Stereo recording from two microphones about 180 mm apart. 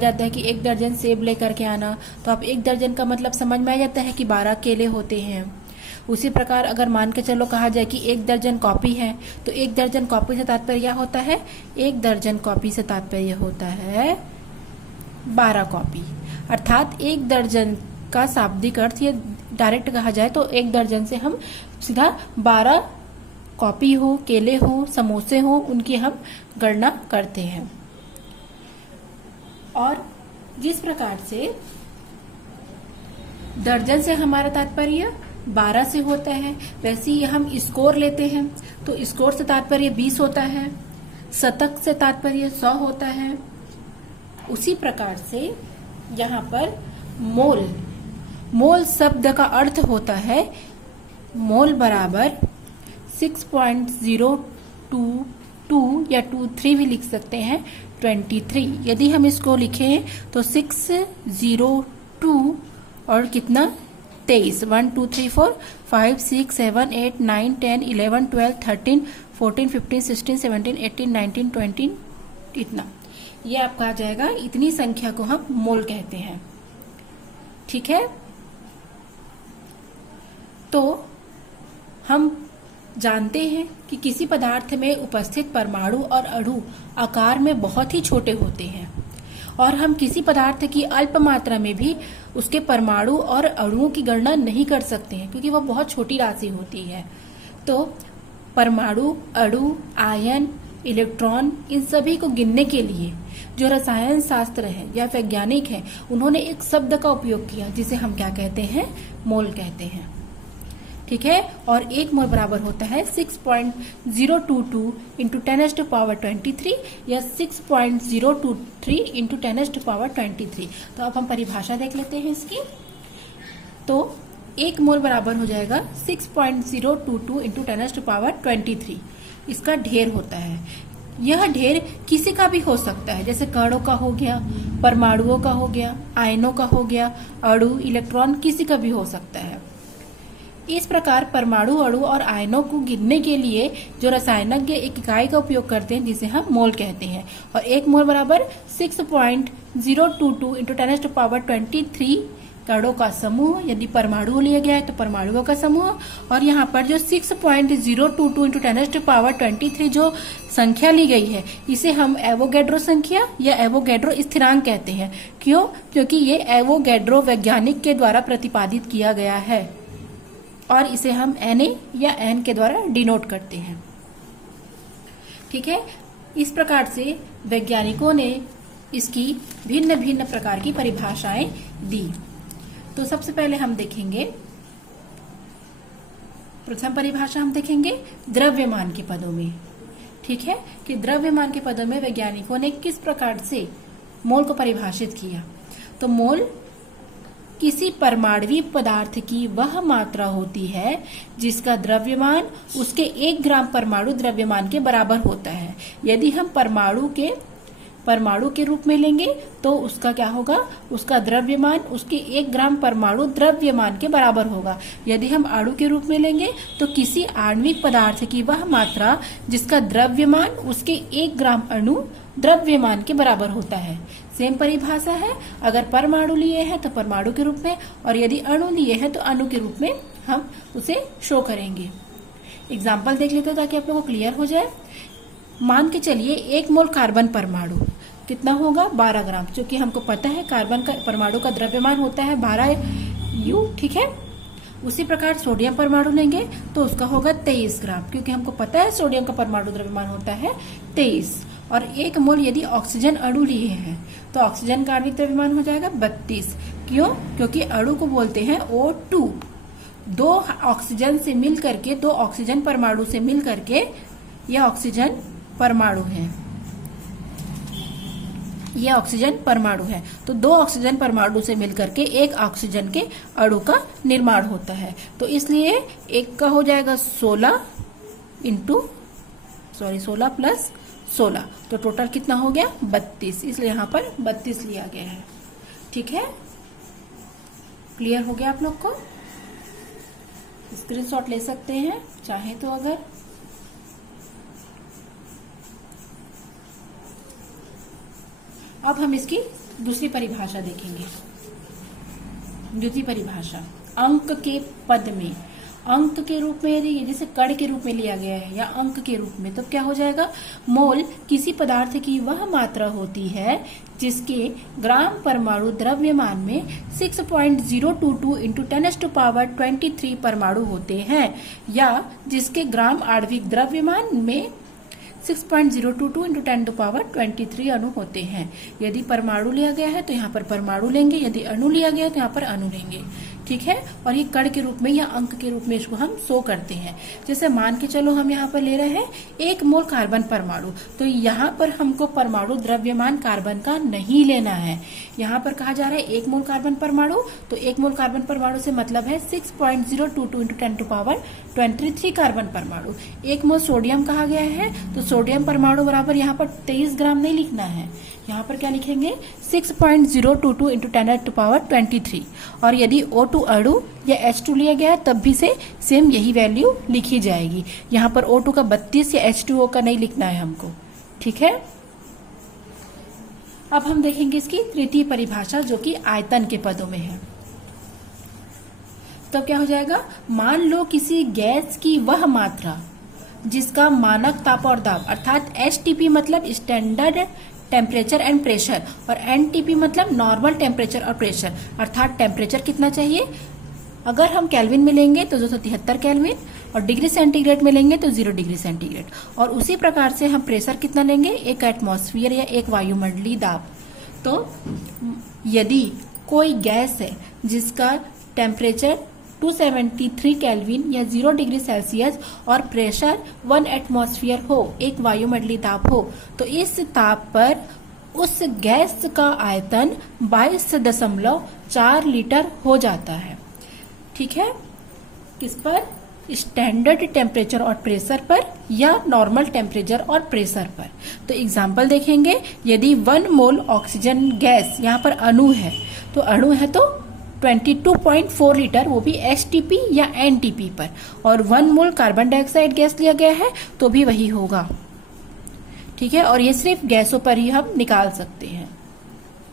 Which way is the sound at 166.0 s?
45° right (ahead or behind).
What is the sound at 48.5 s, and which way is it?
A woman's voice, 45° right (ahead or behind).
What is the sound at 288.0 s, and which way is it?
A woman's voice, 45° right (ahead or behind).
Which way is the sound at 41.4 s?
40° right (ahead or behind).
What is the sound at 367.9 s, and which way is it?
A woman's voice, 55° right (ahead or behind).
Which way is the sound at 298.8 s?
45° right (ahead or behind).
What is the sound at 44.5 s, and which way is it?
A woman's voice, 45° right (ahead or behind).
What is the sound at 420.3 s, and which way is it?
A woman's voice, 55° right (ahead or behind).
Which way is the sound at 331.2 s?
55° right (ahead or behind).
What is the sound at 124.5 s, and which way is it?
A woman's voice, 45° right (ahead or behind).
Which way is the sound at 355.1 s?
50° right (ahead or behind).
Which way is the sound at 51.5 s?
50° right (ahead or behind).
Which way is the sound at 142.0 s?
40° right (ahead or behind).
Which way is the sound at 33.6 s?
50° right (ahead or behind).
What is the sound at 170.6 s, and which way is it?
A woman's voice, 55° right (ahead or behind).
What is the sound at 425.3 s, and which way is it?
A woman's voice, 35° right (ahead or behind).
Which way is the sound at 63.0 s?
55° right (ahead or behind).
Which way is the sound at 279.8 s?
55° right (ahead or behind).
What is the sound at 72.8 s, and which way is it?
A woman's voice, 30° right (ahead or behind).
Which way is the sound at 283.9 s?
45° right (ahead or behind).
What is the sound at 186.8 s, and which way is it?
A woman's voice, 50° right (ahead or behind).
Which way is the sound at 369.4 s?
35° right (ahead or behind).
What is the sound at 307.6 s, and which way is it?
A woman's voice, 40° right (ahead or behind).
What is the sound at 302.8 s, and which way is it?
A woman's voice, 40° right (ahead or behind).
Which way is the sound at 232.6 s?
45° right (ahead or behind).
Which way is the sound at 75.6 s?
35° right (ahead or behind).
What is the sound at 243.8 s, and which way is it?
A woman's voice, 40° right (ahead or behind).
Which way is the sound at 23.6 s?
40° right (ahead or behind).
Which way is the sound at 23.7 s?
40° right (ahead or behind).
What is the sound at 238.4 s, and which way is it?
A woman's voice, 35° right (ahead or behind).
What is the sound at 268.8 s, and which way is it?
A woman's voice, 50° right (ahead or behind).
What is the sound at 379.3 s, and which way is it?
A woman's voice, 45° right (ahead or behind).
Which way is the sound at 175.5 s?
45° right (ahead or behind).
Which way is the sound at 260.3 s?
50° right (ahead or behind).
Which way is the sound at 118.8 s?
40° right (ahead or behind).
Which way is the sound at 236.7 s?
45° right (ahead or behind).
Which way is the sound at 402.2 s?
50° right (ahead or behind).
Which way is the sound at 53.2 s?
40° right (ahead or behind).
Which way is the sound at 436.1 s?
45° right (ahead or behind).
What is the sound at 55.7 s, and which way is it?
A woman's voice, 40° right (ahead or behind).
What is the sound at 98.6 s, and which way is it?
A woman's voice, 45° right (ahead or behind).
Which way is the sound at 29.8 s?
45° right (ahead or behind).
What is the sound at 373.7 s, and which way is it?
A woman's voice, 35° right (ahead or behind).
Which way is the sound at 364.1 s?
40° right (ahead or behind).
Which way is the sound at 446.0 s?
55° right (ahead or behind).